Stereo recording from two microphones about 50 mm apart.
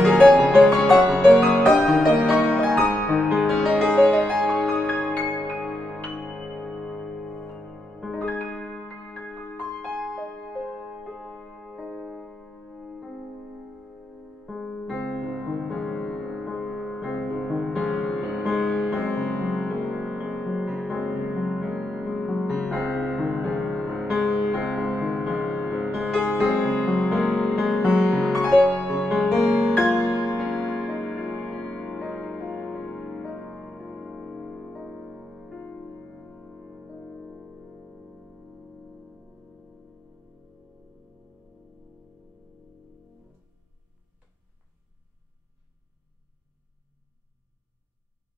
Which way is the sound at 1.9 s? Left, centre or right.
Centre.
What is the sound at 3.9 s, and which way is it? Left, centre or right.
Music, centre.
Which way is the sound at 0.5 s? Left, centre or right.
Centre.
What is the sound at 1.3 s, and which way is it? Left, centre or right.
Music, centre.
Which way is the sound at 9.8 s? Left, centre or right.
Left.